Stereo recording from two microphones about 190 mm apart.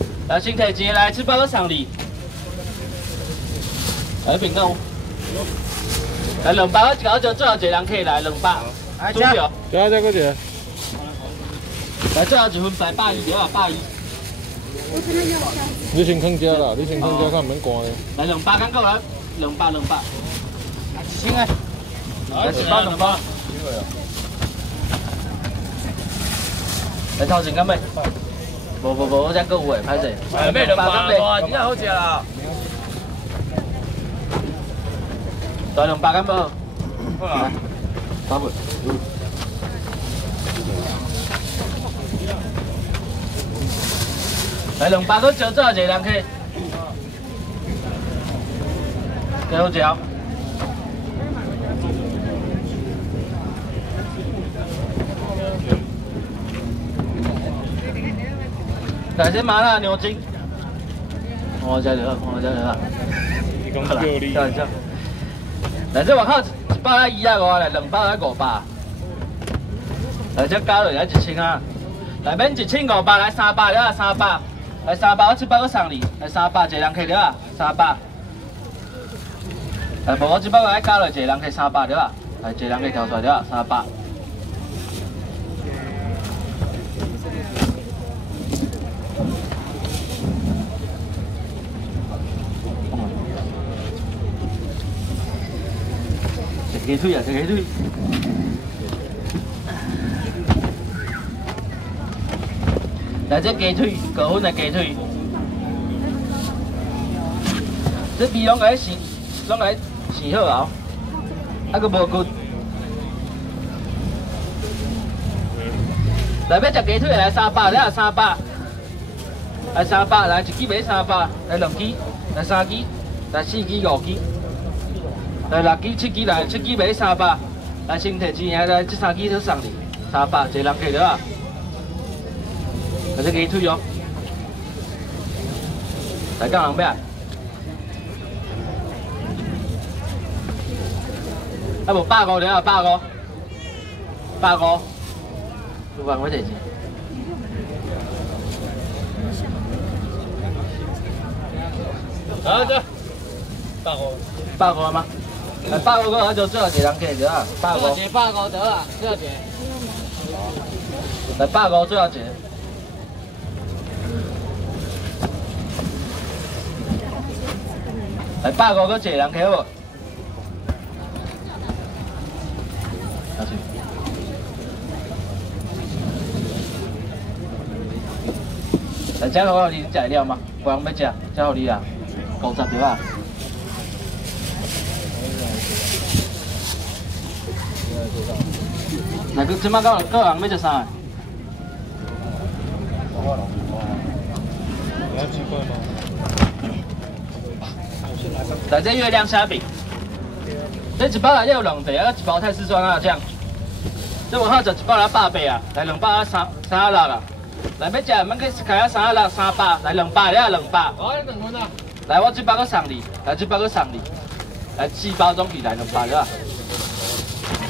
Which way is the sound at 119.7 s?
5° right (ahead or behind).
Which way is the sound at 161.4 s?
5° right (ahead or behind).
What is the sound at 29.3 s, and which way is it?
Speech, 5° right (ahead or behind).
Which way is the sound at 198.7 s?
Centre (ahead or behind).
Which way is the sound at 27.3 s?
5° right (ahead or behind).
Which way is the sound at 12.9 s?
35° left (ahead or behind).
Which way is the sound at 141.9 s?
5° right (ahead or behind).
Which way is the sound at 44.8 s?
5° right (ahead or behind).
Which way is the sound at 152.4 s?
30° left (ahead or behind).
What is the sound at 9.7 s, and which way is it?
Speech, 40° right (ahead or behind).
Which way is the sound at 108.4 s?
5° right (ahead or behind).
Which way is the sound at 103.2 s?
5° right (ahead or behind).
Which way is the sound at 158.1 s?
30° right (ahead or behind).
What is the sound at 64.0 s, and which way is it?
Speech, 45° left (ahead or behind).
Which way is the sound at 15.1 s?
55° right (ahead or behind).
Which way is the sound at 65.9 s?
10° right (ahead or behind).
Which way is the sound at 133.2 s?
5° right (ahead or behind).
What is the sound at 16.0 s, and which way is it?
Speech, 40° right (ahead or behind).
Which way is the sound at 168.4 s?
5° right (ahead or behind).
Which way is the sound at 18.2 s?
35° left (ahead or behind).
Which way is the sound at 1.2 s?
15° left (ahead or behind).